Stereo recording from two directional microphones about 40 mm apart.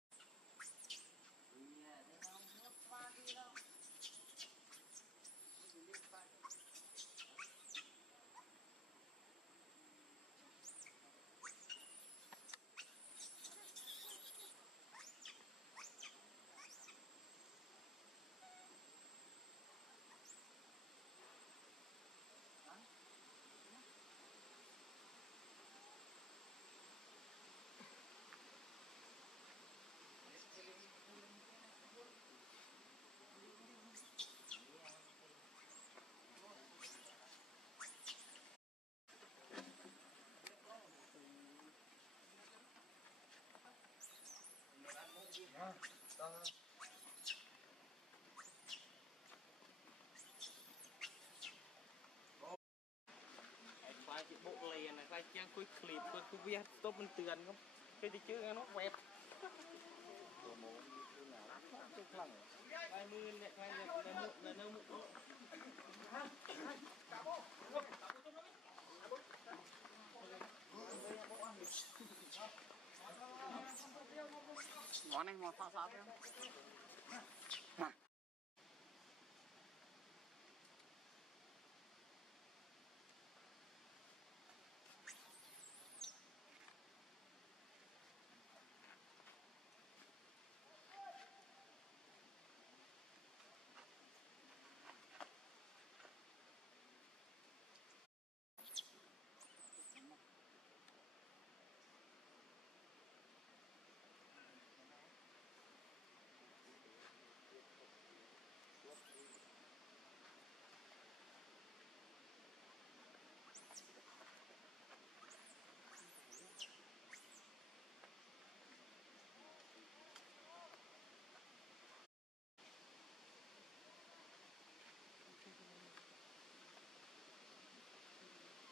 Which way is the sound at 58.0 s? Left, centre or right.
Left.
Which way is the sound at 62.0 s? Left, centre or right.
Centre.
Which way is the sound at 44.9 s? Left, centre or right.
Centre.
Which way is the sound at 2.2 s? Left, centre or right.
Centre.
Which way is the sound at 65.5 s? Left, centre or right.
Left.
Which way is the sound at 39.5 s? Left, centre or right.
Centre.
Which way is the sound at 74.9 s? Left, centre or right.
Left.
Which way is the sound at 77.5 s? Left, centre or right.
Left.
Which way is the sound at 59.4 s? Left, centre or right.
Left.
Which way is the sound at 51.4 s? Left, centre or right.
Centre.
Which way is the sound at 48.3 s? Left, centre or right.
Centre.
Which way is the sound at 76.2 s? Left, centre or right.
Left.